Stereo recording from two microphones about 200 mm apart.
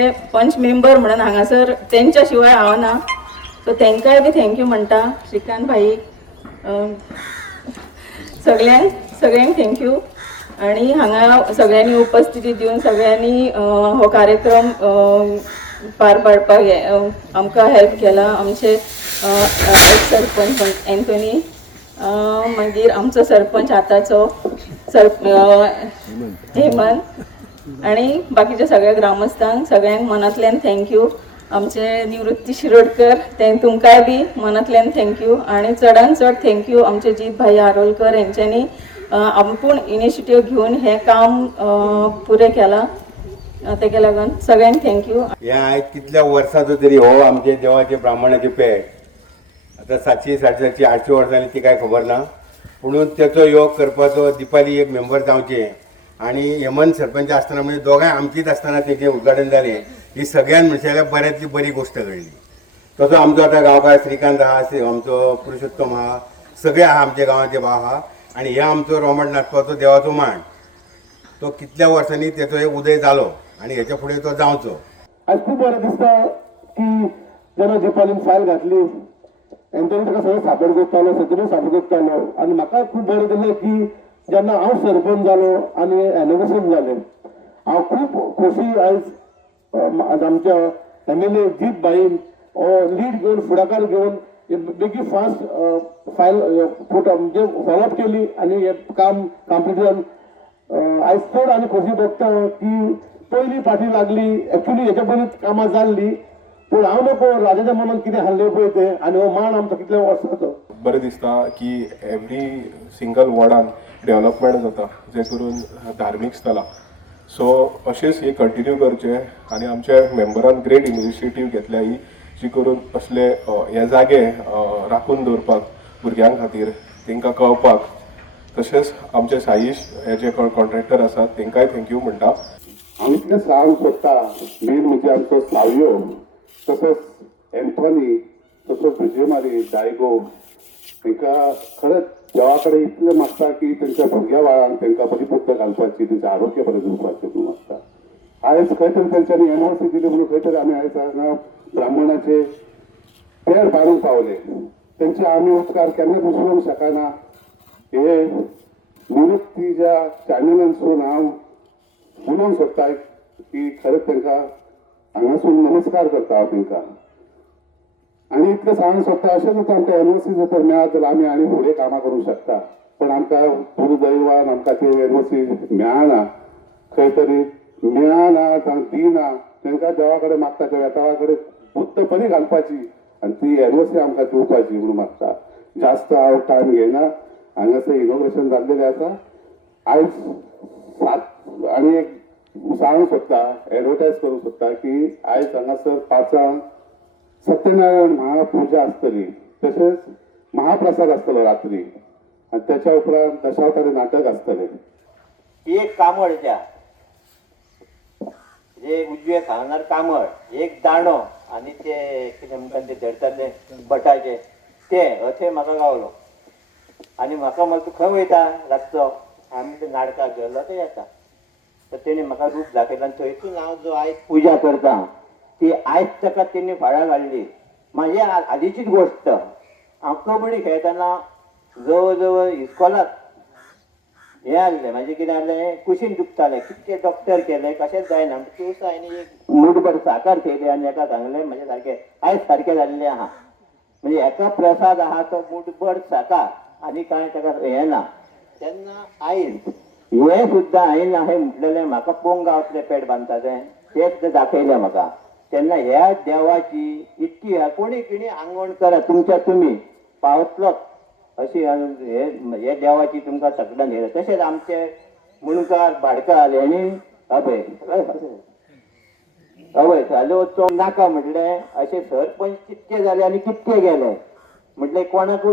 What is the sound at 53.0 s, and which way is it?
A man's voice, 60° right (ahead or behind).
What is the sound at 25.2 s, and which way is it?
A woman's voice, centre (ahead or behind).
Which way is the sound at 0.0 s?
Centre (ahead or behind).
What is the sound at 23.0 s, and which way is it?
A woman's voice, centre (ahead or behind).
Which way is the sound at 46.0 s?
15° right (ahead or behind).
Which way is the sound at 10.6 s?
Centre (ahead or behind).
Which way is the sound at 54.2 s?
10° right (ahead or behind).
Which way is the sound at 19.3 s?
60° right (ahead or behind).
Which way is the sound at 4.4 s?
Centre (ahead or behind).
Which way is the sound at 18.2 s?
Centre (ahead or behind).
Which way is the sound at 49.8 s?
10° right (ahead or behind).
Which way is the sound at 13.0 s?
5° left (ahead or behind).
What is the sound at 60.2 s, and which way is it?
Speech, 15° right (ahead or behind).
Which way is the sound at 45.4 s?
15° right (ahead or behind).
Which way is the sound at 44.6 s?
Centre (ahead or behind).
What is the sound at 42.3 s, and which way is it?
A woman's voice, centre (ahead or behind).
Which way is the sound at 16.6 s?
Centre (ahead or behind).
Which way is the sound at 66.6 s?
15° right (ahead or behind).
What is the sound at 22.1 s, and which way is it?
Speech, centre (ahead or behind).